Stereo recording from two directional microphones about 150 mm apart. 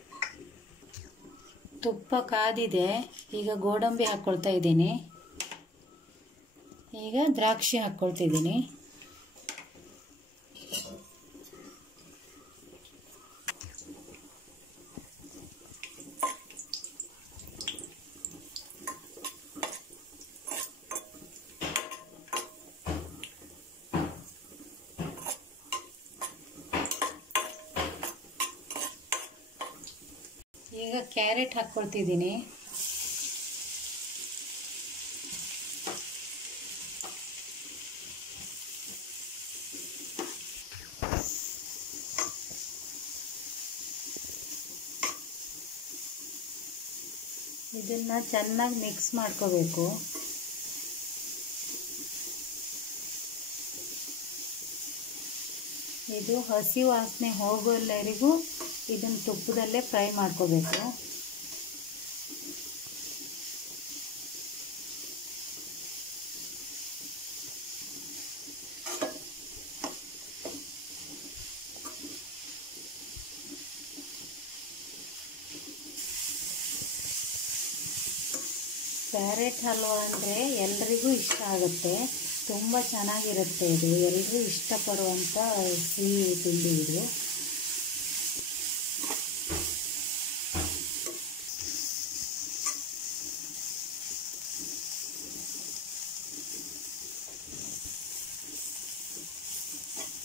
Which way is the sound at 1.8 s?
35° right (ahead or behind).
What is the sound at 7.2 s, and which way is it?
Speech, 55° right (ahead or behind).